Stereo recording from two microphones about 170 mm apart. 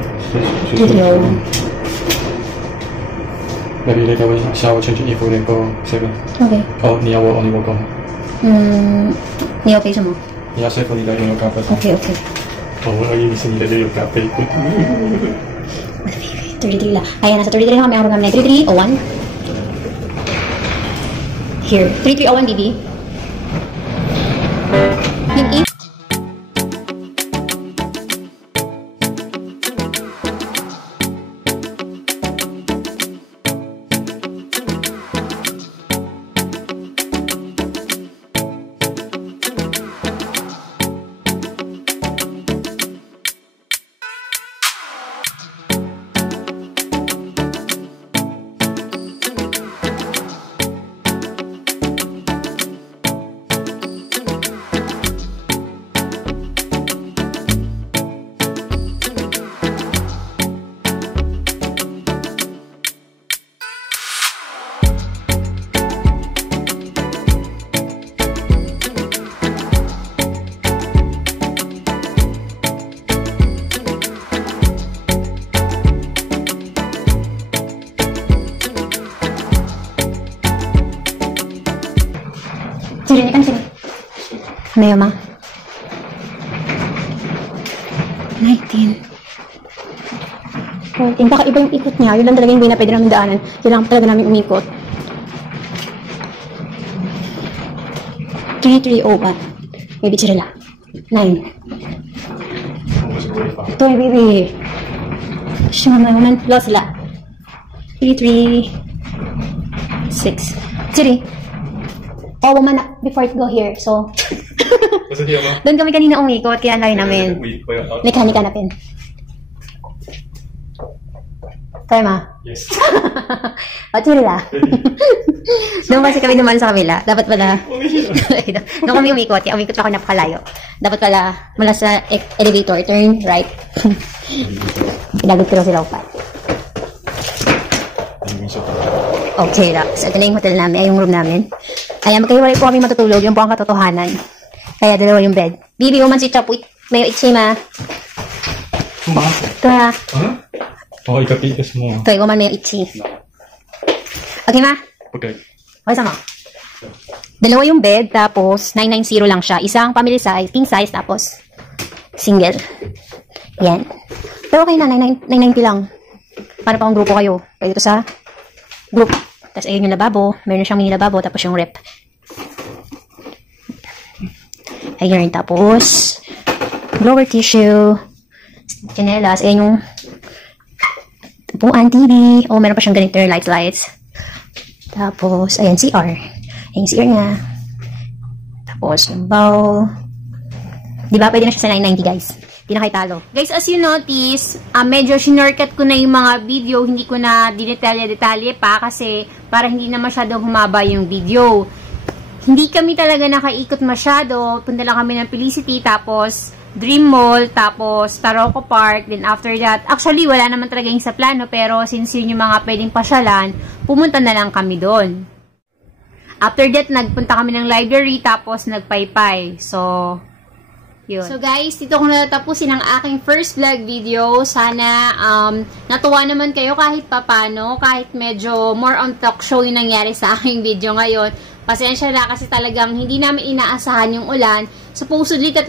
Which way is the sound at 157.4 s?
20° right (ahead or behind).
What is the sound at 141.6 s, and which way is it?
Speech, 20° right (ahead or behind).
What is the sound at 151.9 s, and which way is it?
Speech, 20° right (ahead or behind).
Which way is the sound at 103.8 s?
30° right (ahead or behind).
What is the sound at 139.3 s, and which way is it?
A woman's voice, 20° right (ahead or behind).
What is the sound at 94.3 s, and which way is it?
A woman's voice, 25° right (ahead or behind).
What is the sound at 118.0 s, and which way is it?
Speech, 25° right (ahead or behind).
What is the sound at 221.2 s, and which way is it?
A woman's voice, 25° right (ahead or behind).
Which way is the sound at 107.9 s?
35° right (ahead or behind).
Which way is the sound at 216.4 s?
10° right (ahead or behind).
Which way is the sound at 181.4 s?
5° right (ahead or behind).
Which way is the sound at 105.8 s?
35° right (ahead or behind).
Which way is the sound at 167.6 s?
15° right (ahead or behind).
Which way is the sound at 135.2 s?
25° right (ahead or behind).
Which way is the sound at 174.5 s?
5° right (ahead or behind).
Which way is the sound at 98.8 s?
40° right (ahead or behind).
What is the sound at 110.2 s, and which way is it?
Speech, 40° right (ahead or behind).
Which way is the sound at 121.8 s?
20° right (ahead or behind).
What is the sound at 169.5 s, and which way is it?
Speech, centre (ahead or behind).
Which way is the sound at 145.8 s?
Centre (ahead or behind).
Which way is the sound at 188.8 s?
20° right (ahead or behind).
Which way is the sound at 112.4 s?
40° right (ahead or behind).